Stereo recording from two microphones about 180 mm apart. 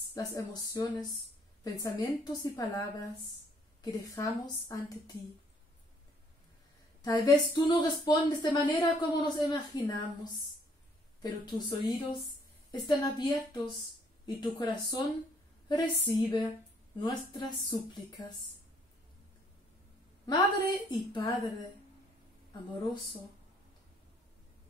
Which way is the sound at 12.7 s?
20° left (ahead or behind).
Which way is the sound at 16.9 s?
25° left (ahead or behind).